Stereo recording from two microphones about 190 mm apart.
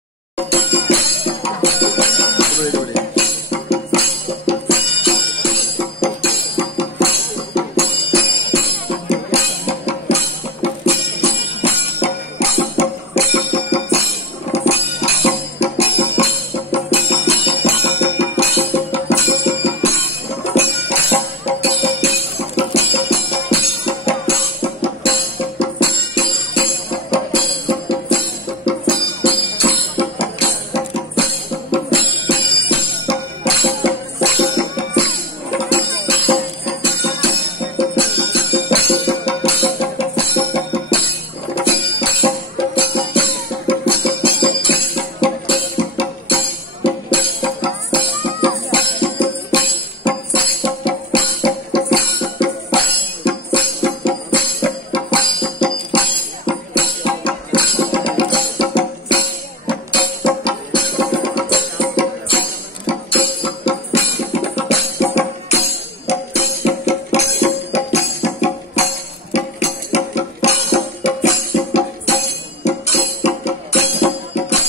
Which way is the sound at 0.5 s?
30° left (ahead or behind).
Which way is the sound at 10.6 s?
30° left (ahead or behind).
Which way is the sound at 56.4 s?
25° left (ahead or behind).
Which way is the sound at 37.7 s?
30° left (ahead or behind).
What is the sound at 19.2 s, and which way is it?
Music, 35° left (ahead or behind).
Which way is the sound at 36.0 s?
30° left (ahead or behind).